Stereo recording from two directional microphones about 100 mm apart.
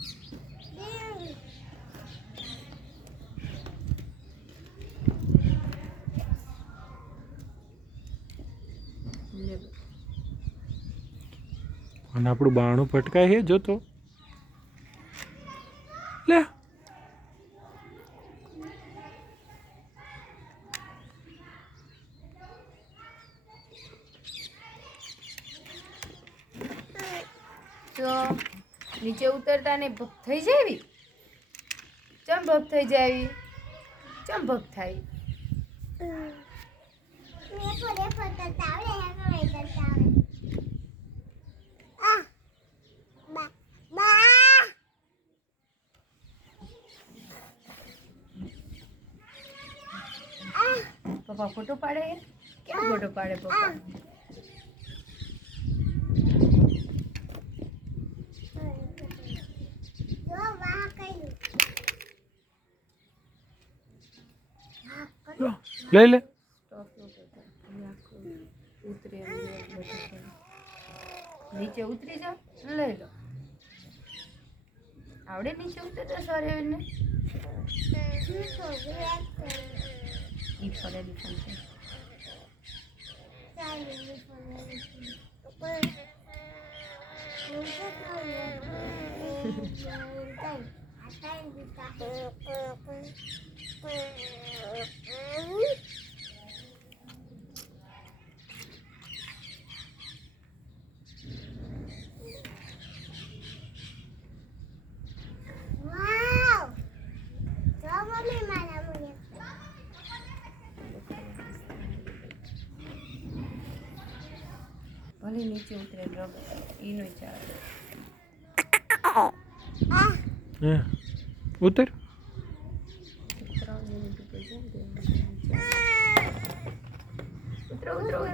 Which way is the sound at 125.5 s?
10° left (ahead or behind).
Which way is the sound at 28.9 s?
20° right (ahead or behind).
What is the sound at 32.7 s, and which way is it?
Speech, 30° right (ahead or behind).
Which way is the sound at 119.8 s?
20° left (ahead or behind).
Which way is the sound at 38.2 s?
20° right (ahead or behind).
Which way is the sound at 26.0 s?
5° right (ahead or behind).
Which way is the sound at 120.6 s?
10° left (ahead or behind).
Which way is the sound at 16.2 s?
5° left (ahead or behind).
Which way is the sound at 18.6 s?
Centre (ahead or behind).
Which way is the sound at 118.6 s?
Centre (ahead or behind).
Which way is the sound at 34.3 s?
25° right (ahead or behind).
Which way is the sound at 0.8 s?
5° right (ahead or behind).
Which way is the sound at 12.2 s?
5° right (ahead or behind).